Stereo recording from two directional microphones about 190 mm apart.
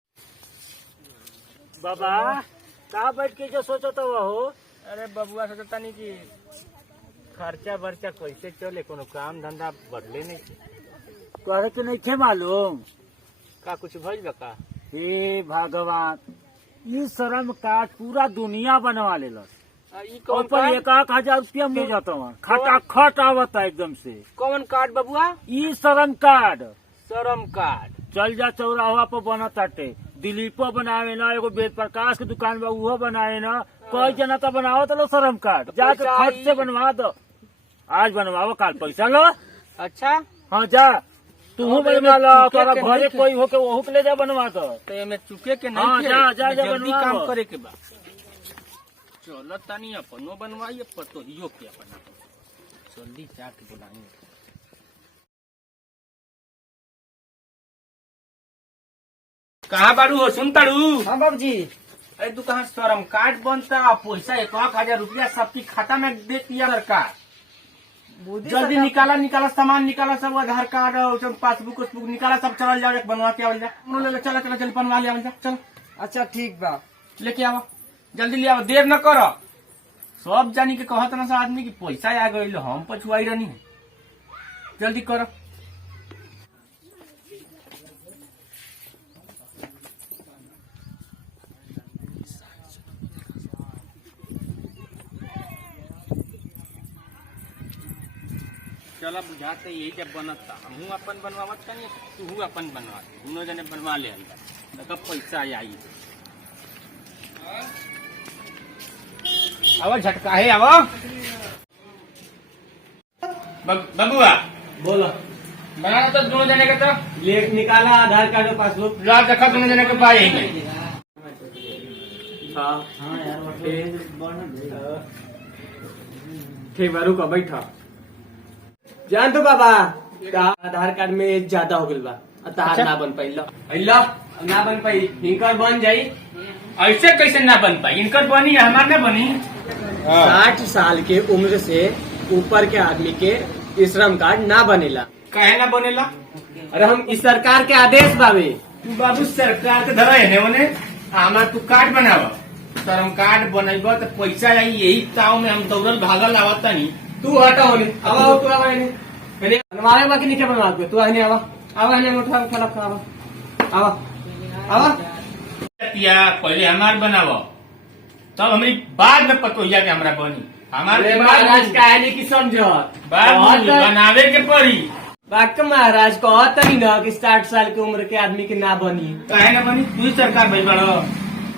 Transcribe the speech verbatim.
बाबा कहाँ बैठ के जो सोचो तो हो? अरे बबुआ सोचता नहीं कि खर्चा बर्चा कैसे चले, कोनो काम धंधा बढ़ले नहीं तो तो नहीं थे मालूम का कुछ भइल बा का? हे भगवान, ई शर्म काट पूरा दुनिया बनवा ले ऊपर एक एक हजार रुपया मिल जाता है, खटाखट आवता एकदम से। कौन कार्ड बबुआ? ई शर्म कार्ड। शर्म कार्ड चल जा चौराहा पर बना ताटे, दिलीपो बनावे ना, एगो वेद प्रकाश के दुकान बा उहो बनावे ना, कई जना तो बनाओ तो लो शर्म कार्ड, जाके खट से बनवा दो। आज बनवाओ काल पैसा लो। अच्छा हाँ जा तू बनवा लो, तोरा घरे कोई हो के वहू के ले जा बनवा दो। तो में चुके के नहीं हाँ, जा जा जा बनवा काम करे के बा। चलो तनी अपनो बनवाइए पतोहियो के अपना जल्दी जाके बुलाएंगे। कहाँ बारू हो? सुन तारू? हाँ बाबू जी। अरे तू कहाँ शर्म कार्ड बनता, पैसा एक हजार रुपया सबकी खाता में दे दिया सरकार। जल्दी निकाला निकाला सामान निकाला, सब आधार कार्ड और पासबुक वासबुक निकाला, सब चल जाओ बनवा के आवल जा। चला चला चल बनवा लिया जा चल। अच्छा ठीक बा, लेके आओ जल्दी ले आओ, देर न करो। सब जानी के कहत ना आदमी की पैसा आ गई, हम पछुआई रहनी, जल्दी करो। चला बुझाते यही जब बनता, हम अपन बनवावत नहीं, तू अपन बनवा, दोनों जने बनवा ले कब पैसा आई। आवा झटका है आवा। बबुआ बोलो बना तो दोनों जने के तो ले निकाला आधार कार्ड पासबुक ला देखा दोनों जने के पाए नहीं। हाँ हाँ यार ठीक बारू का बैठा जान तो बाबा आधार कार्ड में ज्यादा हो गल बा, अच्छा? ना बन पाई ना बन पाई, इनकर बन जाई। ऐसे कैसे ना बन पाई? इनकर बनी हमार ना बनी। साठ साल के उम्र से ऊपर के आदमी के श्रम कार्ड ना बनेला। काहे ना बनेला? अरे हम इस सरकार के आदेश बाबे। तू बाबू सरकार के धरा है ने हमार तू कार्ड बनावा, श्रम कार्ड बनेबा तो पैसा आई। यही ताव में हम दौड़ल भागल आवता नहीं। तू हटा होने आवा, तू आवा नहीं बनवाए बाकी नीचे बनवा दे। तू आने आवा आवा नहीं उठा खड़ा आवा आवा आवा पहले हमार बनावा, तब हमारी बाद में पतोहिया के हमारा बनी। हमारे महाराज का है की समझो बनावे के पड़ी। बाकी महाराज कहता नहीं ना कि साठ साल की उम्र के आदमी के ना बनी। काहे ना बनी? तू सरकार भाई बड़ो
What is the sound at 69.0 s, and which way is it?
Speech, 10° right (ahead or behind).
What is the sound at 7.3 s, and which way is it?
Speech, 5° left (ahead or behind).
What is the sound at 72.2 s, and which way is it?
Speech, 10° right (ahead or behind).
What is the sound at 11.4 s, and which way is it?
Speech, 15° right (ahead or behind).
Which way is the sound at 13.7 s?
Centre (ahead or behind).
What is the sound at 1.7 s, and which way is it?
Speech, 10° right (ahead or behind).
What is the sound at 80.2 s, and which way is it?
Speech, 10° right (ahead or behind).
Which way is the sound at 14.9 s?
20° right (ahead or behind).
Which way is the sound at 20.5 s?
10° right (ahead or behind).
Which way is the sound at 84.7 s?
10° right (ahead or behind).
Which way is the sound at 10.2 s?
15° left (ahead or behind).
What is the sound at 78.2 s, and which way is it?
Speech, 5° right (ahead or behind).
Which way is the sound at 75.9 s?
15° left (ahead or behind).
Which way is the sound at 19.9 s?
5° left (ahead or behind).